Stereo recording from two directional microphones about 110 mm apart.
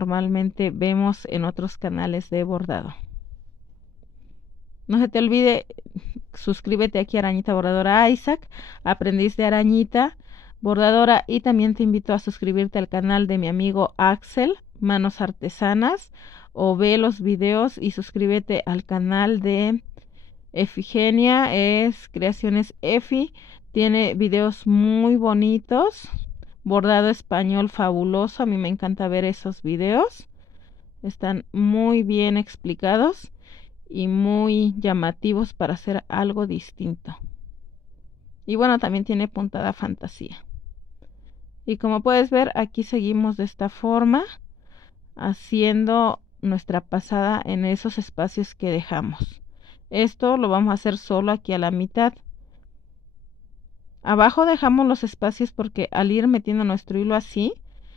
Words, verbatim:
normalmente vemos en otros canales de bordado. No se te olvide, suscríbete aquí a Arañita Bordadora Isaac, aprendiz de arañita bordadora, y también te invito a suscribirte al canal de mi amigo Axel, Manos Artesanas, o ve los videos y suscríbete al canal de Efigenia, es Creaciones Efi, tiene videos muy bonitos, bordado español fabuloso, a mí me encanta ver esos videos, están muy bien explicados y muy llamativos para hacer algo distinto. Y bueno, también tiene puntada fantasía. Y como puedes ver, aquí seguimos de esta forma, haciendo nuestra pasada en esos espacios que dejamos. Esto lo vamos a hacer solo aquí a la mitad. Abajo dejamos los espacios porque al ir metiendo nuestro hilo así,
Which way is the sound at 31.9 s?
30° left (ahead or behind).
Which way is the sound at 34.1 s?
25° left (ahead or behind).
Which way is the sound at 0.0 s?
30° left (ahead or behind).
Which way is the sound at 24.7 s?
10° left (ahead or behind).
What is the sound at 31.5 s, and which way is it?
Speech, 15° left (ahead or behind).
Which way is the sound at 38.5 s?
35° left (ahead or behind).